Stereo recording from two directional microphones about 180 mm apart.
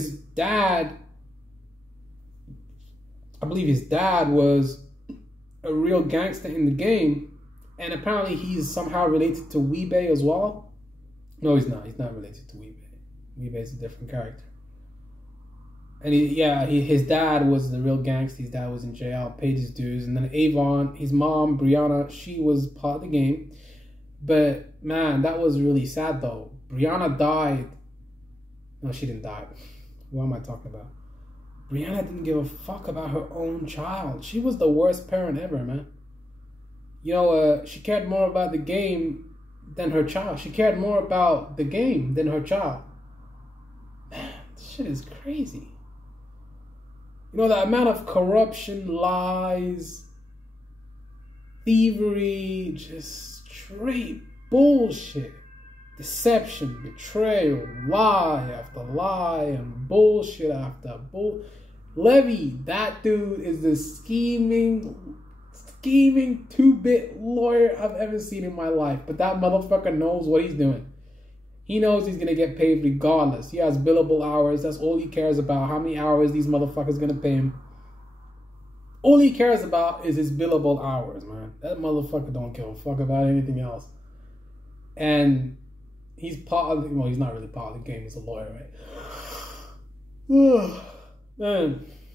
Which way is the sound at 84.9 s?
Centre (ahead or behind).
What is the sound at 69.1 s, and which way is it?
Speech, centre (ahead or behind).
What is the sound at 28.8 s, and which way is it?
Speech, 5° right (ahead or behind).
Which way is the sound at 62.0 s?
Centre (ahead or behind).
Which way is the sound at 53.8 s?
Centre (ahead or behind).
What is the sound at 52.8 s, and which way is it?
Speech, 45° right (ahead or behind).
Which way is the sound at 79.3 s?
Centre (ahead or behind).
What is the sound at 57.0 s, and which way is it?
A man's voice, centre (ahead or behind).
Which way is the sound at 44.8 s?
Centre (ahead or behind).